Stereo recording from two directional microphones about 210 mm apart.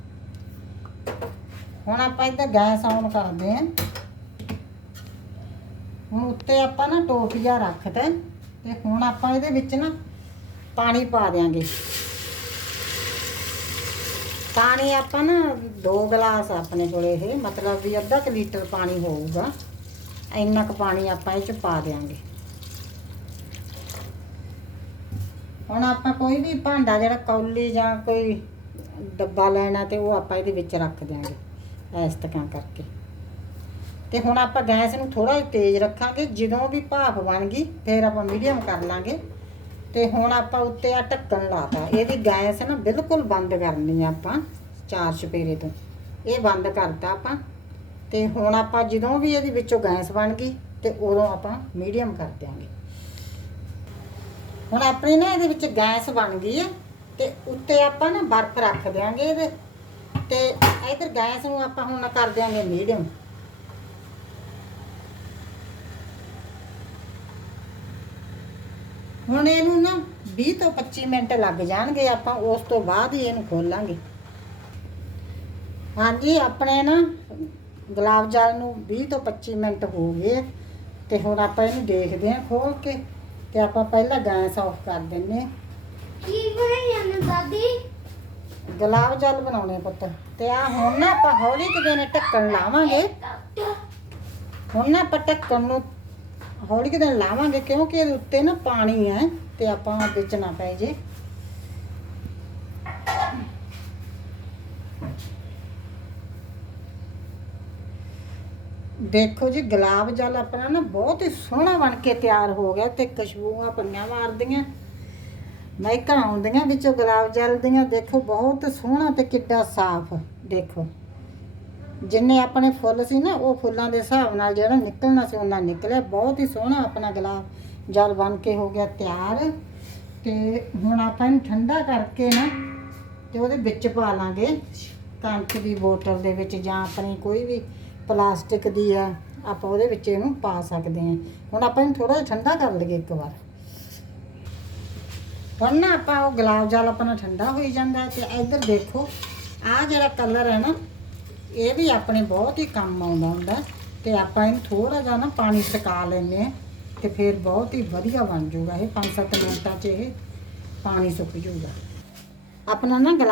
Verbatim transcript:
ਹੁਣ ਆਪਾਂ ਇੱਧਰ ਗੈਸ ਆਨ ਕਰਦੇ ਹਾਂ। ਹੁਣ ਉੱਤੇ ਆਪਾਂ ਨਾ ਟੋਪੀਆ ਰੱਖਤਾ ਤੇ ਹੁਣ ਆਪਾਂ ਇਹਦੇ ਵਿੱਚ ਨਾ ਪਾਣੀ ਪਾ ਦਿਆਂਗੇ। ਪਾਣੀ ਆਪਾਂ ਨਾ ਦੋ ਗਲਾਸ ਆਪਣੇ ਕੋਲੇ ਇਹ ਮਤਲਬ ਵੀ ਅੱਧਾ ਕੁ ਲੀਟਰ ਪਾਣੀ ਹੋਊਗਾ, ਇੰਨਾ ਕੁ ਪਾਣੀ ਆਪਾਂ ਇਹ 'ਚ ਪਾ ਦਿਆਂਗੇ। ਹੁਣ ਆਪਾਂ ਕੋਈ ਵੀ ਭਾਂਡਾ ਜਿਹੜਾ ਕੌਲੀ ਜਾਂ ਕੋਈ ਡੱਬਾ ਲੈਣਾ ਤੇ ਉਹ ਆਪਾਂ ਇਹਦੇ ਵਿੱਚ ਰੱਖ ਦਿਆਂਗੇ ਇਸ ਤਰ੍ਹਾਂ ਕਰਕੇ। ਤੇ ਹੁਣ ਆਪਾਂ ਗੈਸ ਨੂੰ ਥੋੜਾ ਜਿਹਾ ਤੇਜ਼ ਰੱਖਾਂਗੇ। ਜਦੋਂ ਵੀ ਭਾਫ਼ ਬਣ ਗਈ ਫਿਰ ਆਪਾਂ ਮੀਡੀਅਮ ਕਰ ਲਾਂਗੇ। ਤੇ ਹੁਣ ਆਪਾਂ ਉੱਤੇ ਆ ਢੱਕਣ ਲਾਤਾ। ਇਹਦੀ ਗੈਸ ਨਾ ਬਿਲਕੁਲ ਬੰਦ ਕਰਨੀ ਆ ਆਪਾਂ ਚਾਰ ਚੁਫੇਰੇ ਤੋਂ, ਇਹ ਬੰਦ ਕਰਤਾ ਆਪਾਂ। ਤੇ ਹੁਣ ਆਪਾਂ ਜਦੋਂ ਵੀ ਇਹਦੇ ਵਿੱਚੋਂ ਗੈਸ ਬਣ ਗਈ ਤੇ ਉਦੋਂ ਆਪਾਂ ਮੀਡੀਅਮ ਕਰ ਦਿਆਂਗੇ। ਹੁਣ ਆਪਣੀ ਨਾ ਇਹਦੇ ਵਿੱਚ ਗੈਸ ਬਣ ਗਈ ਹੈ ਤੇ ਉੱਤੇ ਆਪਾਂ ਨਾ ਬਰਫ਼ ਰੱਖ ਦਿਆਂਗੇ ਇਹਦੇ ਤੇ ਇਧਰ ਗੈਸ ਨੂੰ ਆਪਾਂ ਹੁਣ ਕਰ ਦਿਆਂਗੇ ਮੀਡੀਅਮ। ਹੁਣ ਇਹਨੂੰ ਨਾ ਵੀਹ ਤੋਂ ਪੱਚੀ ਮਿੰਟ ਲੱਗ ਜਾਣਗੇ, ਆਪਾਂ ਉਸ ਤੋਂ ਬਾਅਦ ਹੀ ਇਹਨੂੰ ਖੋਲਾਂਗੇ। ਹਾਂਜੀ ਆਪਣੇ ਨਾ ਗੁਲਾਬ ਜਾਲ ਨੂੰ ਵੀਹ ਤੋਂ ਪੱਚੀ ਮਿੰਟ ਹੋ ਗਏ ਤੇ ਹੁਣ ਆਪਾਂ ਇਹਨੂੰ ਦੇਖਦੇ ਹਾਂ ਖੋਲ ਕੇ। ਤੇ ਆਪਾਂ ਪਹਿਲਾਂ ਗੈਸ ਆਫ ਕਰ ਦਿੰਨੇ ਆ। ਕੀ ਬਣਾਈ ਜਾਂਦੇ ਦਾਦੀ? ਗੁਲਾਬ ਜਲ ਬਣਾਉਣੇ ਪੁੱਤ। ਤੇ ਆ ਹੁਣ ਨਾ ਆਪਾਂ ਹੌਲੀ ਕਿਤੇ ਨੇ ਢੱਕਣ ਲਾਵਾਂਗੇ। ਹੁਣ ਨਾ ਆਪਾਂ ਢੱਕਣ ਨੂੰ ਹੌਲੀ ਕਿਤੇ ਲਾਵਾਂਗੇ ਕਿਉਂਕਿ ਇਹਦੇ ਉੱਤੇ ਨਾ ਪਾਣੀ ਹੈ ਤੇ ਆਪਾਂ ਵਿੱਚ ਨਾ ਪੈ ਜੇ। देखो जी गुलाब जल अपना ना बहुत ही सोहना बन के तैयार हो गया ते खुशबूआं पंगियां मारदियां महकां आउंदियां विचों गुलाब जल दियां। देखो बहुत सोहना ते किड्डा साफ। देखो जिन्ने अपने फुल सी ना वो फुल्लां दे हिसाब नाल जिहड़ा निकलना सी उन्ना निकलिया। बहुत ही सोहना अपना गुलाब जल बन के हो गया तैयार। ते हुण आपां इहनूं ठंडा करके ना ते ओहदे विच पा लांगे कंच दी बोतल दे विच जां अपनी कोई भी प्लास्टिक दी है आप उहदे विच इहनूं पा सकदे हां। हुण आपां इहनूं थोड़ा जिहा ठंडा कर लईए एक बार। हुण ना आपां ओह गुलाब जल अपना ठंडा होई जांदा ते इधर देखो आ जिहड़ा कलर है ना ये भी अपने बहुत ही काम आउंदा हुंदा ते आपां इहनूं थोड़ा जिहा ना पानी सुका लैंदे आ ते फिर बहुत ही वधिया बन जूगा। ये पाँच सत्त मिनटां च ये पानी सुक जूगा अपना ना।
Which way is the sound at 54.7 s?
30° left (ahead or behind).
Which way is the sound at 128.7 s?
15° left (ahead or behind).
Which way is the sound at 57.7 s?
30° left (ahead or behind).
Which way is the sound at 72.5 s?
25° left (ahead or behind).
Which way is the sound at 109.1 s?
40° left (ahead or behind).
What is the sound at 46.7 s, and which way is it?
A woman's voice, 35° left (ahead or behind).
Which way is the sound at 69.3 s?
35° left (ahead or behind).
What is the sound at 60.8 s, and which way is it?
A woman's voice, 25° left (ahead or behind).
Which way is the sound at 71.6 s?
15° left (ahead or behind).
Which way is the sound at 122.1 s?
15° left (ahead or behind).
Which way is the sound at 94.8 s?
25° left (ahead or behind).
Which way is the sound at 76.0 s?
25° left (ahead or behind).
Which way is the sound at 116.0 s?
10° left (ahead or behind).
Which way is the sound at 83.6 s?
25° left (ahead or behind).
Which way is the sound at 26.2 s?
40° left (ahead or behind).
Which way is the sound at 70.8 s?
40° left (ahead or behind).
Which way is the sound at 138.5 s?
15° left (ahead or behind).